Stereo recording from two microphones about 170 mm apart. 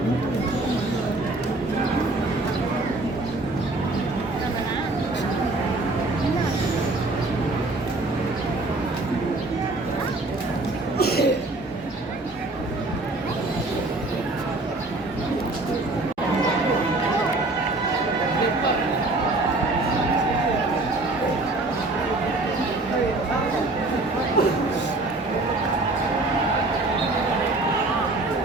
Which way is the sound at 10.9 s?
65° left (ahead or behind).